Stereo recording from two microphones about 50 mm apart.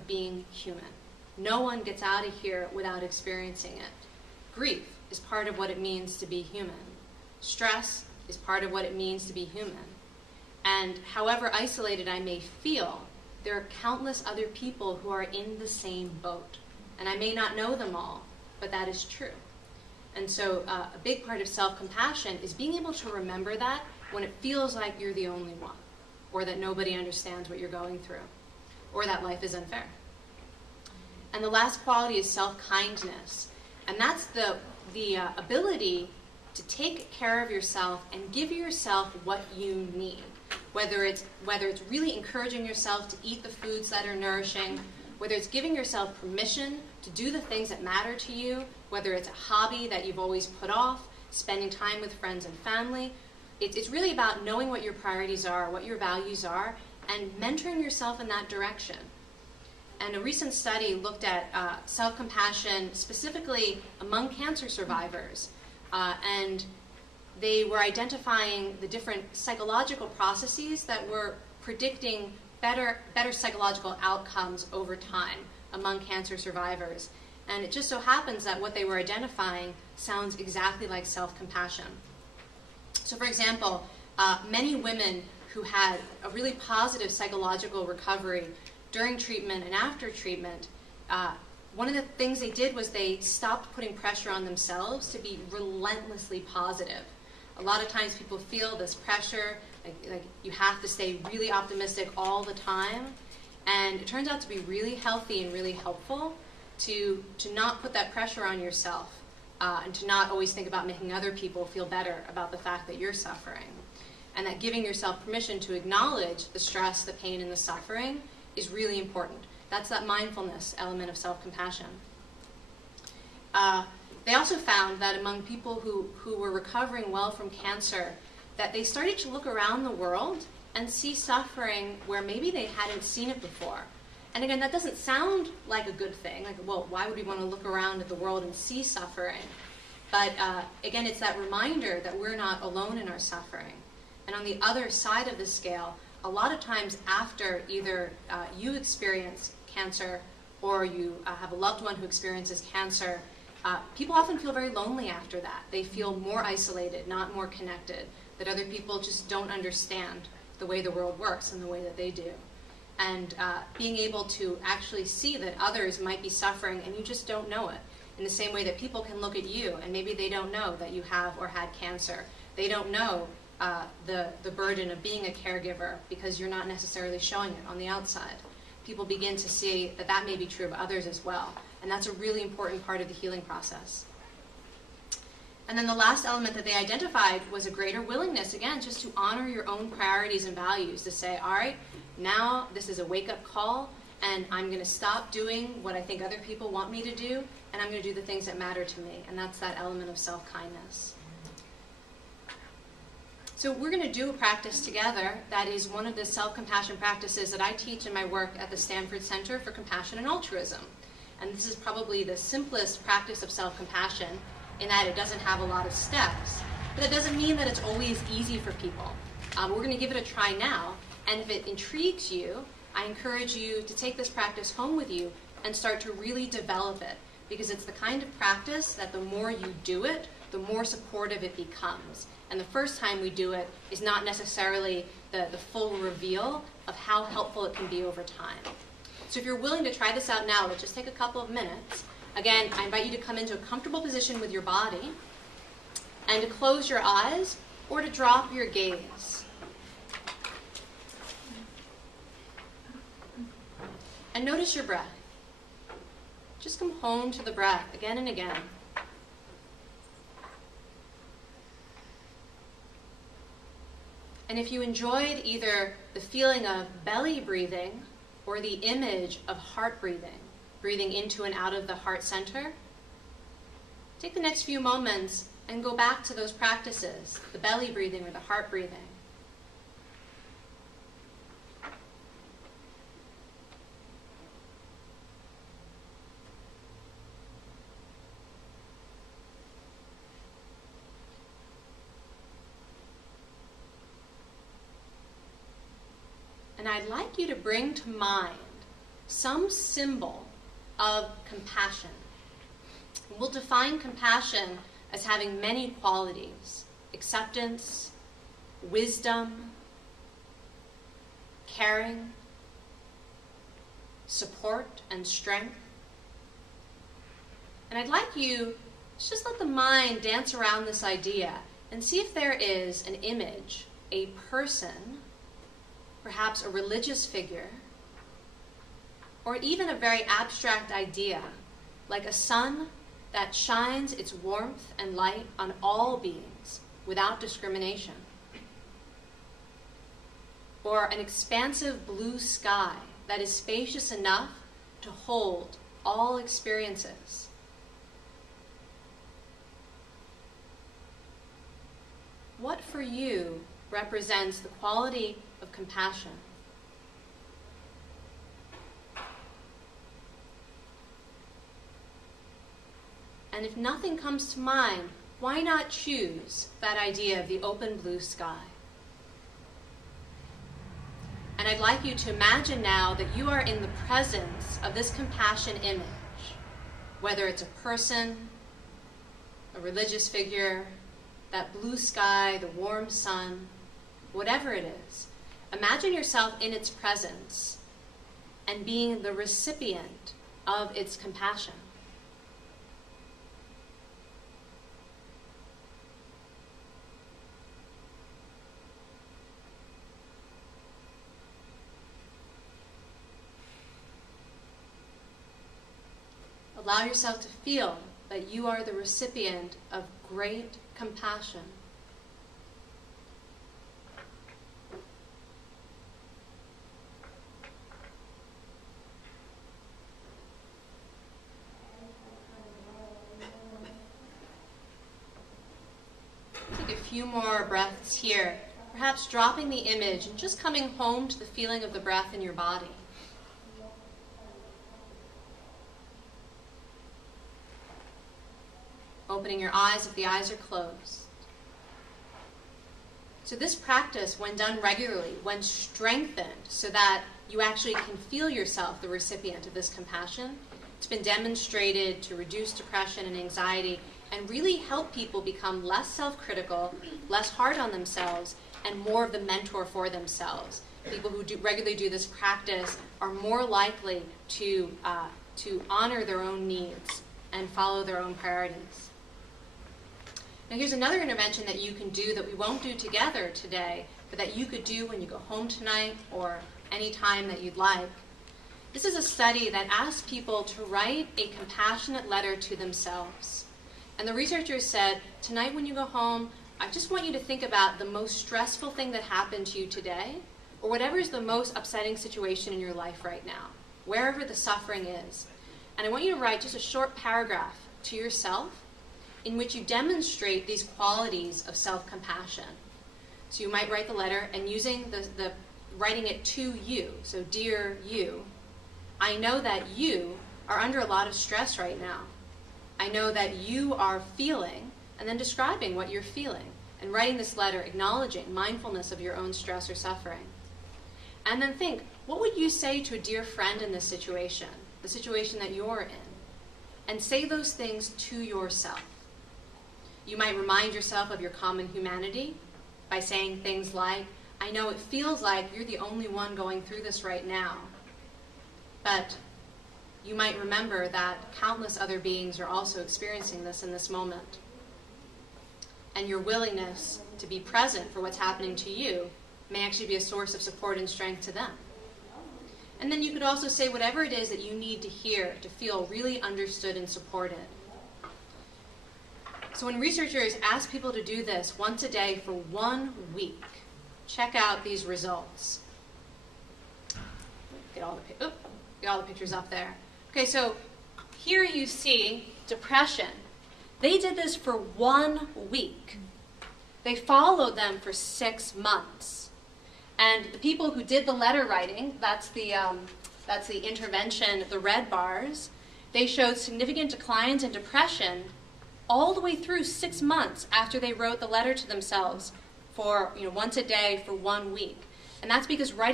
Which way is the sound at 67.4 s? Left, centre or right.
Centre.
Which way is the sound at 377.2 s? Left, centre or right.
Left.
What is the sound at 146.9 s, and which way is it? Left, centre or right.
A woman's voice, left.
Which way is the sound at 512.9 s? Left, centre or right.
Left.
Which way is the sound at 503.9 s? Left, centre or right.
Centre.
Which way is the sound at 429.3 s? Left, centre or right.
Left.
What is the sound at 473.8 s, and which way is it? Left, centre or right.
A woman's voice, centre.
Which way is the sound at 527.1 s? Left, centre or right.
Left.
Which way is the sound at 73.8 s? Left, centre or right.
Centre.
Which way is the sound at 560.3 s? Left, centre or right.
Centre.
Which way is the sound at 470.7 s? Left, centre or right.
Centre.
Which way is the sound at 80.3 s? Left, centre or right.
Left.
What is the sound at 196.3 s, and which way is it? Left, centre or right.
Speech, centre.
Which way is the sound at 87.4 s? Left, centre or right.
Left.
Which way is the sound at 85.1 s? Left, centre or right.
Centre.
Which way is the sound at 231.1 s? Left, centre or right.
Centre.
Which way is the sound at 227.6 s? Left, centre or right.
Left.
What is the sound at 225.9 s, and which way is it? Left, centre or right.
Speech, left.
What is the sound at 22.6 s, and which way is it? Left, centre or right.
A woman's voice, centre.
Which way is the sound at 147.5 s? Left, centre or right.
Centre.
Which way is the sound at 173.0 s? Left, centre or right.
Left.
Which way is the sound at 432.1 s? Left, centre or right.
Left.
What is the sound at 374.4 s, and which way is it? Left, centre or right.
A woman's voice, left.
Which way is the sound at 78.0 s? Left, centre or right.
Left.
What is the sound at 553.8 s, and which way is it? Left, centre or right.
A woman's voice, left.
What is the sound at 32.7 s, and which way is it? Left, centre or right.
Speech, centre.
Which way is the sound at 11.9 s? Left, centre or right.
Centre.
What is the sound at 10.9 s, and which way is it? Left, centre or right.
A woman's voice, centre.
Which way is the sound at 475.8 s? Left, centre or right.
Left.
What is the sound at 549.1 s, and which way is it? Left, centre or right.
A woman's voice, centre.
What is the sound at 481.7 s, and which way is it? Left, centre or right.
Speech, left.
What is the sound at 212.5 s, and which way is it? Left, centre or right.
A woman's voice, left.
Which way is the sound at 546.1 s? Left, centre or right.
Centre.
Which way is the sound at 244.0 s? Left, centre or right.
Left.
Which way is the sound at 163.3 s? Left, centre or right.
Centre.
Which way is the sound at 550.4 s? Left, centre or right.
Left.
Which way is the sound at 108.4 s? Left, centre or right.
Centre.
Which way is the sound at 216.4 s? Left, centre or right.
Left.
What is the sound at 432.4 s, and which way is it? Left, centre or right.
A woman's voice, centre.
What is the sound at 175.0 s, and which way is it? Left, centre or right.
A woman's voice, left.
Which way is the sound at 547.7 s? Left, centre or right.
Left.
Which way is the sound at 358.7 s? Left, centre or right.
Left.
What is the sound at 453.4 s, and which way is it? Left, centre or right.
A woman's voice, left.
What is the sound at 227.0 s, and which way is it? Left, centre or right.
A woman's voice, centre.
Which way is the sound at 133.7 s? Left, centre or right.
Centre.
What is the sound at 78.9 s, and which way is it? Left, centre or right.
A woman's voice, centre.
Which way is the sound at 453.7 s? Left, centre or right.
Centre.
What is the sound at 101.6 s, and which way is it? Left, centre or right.
A woman's voice, left.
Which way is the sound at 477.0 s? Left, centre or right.
Left.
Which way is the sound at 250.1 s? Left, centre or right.
Left.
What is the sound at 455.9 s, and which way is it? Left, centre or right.
A woman's voice, left.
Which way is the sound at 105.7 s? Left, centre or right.
Centre.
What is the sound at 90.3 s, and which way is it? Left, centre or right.
A woman's voice, centre.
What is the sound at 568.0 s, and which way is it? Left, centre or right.
A woman's voice, centre.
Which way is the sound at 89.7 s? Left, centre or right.
Left.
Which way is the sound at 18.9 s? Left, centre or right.
Left.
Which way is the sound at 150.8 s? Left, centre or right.
Centre.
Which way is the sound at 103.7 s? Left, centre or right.
Left.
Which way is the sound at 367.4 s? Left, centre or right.
Centre.